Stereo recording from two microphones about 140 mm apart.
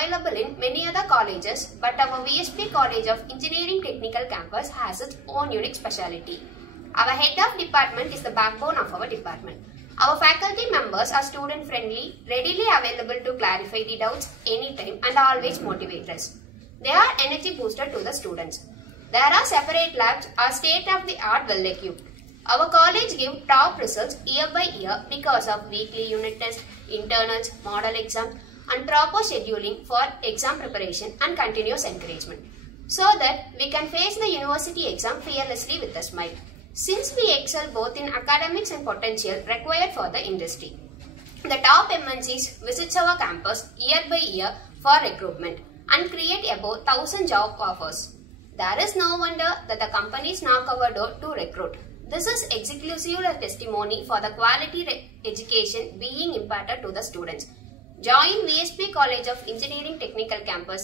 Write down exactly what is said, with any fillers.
Available in many other colleges, but our V S P College of Engineering Technical campus has its own unique speciality. Our head of department is the backbone of our department. Our faculty members are student friendly, readily available to clarify the doubts anytime and always motivate us. They are energy booster to the students. There are separate labs, are state-of-the-art well equipped. Our college gives top results year by year because of weekly unit tests, internals, model exams and proper scheduling for exam preparation and continuous encouragement, so that we can face the university exam fearlessly with a smile, since we excel both in academics and potential required for the industry. The top M N Cs visit our campus year by year for recruitment and create above one thousand job offers. There is no wonder that the companies knock our door to recruit. This is exclusive testimony for the quality education being imparted to the students. Join V S P College of Engineering Technical campus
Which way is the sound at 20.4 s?
20° left (ahead or behind).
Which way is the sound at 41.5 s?
20° left (ahead or behind).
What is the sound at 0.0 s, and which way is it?
A woman's voice, 20° left (ahead or behind).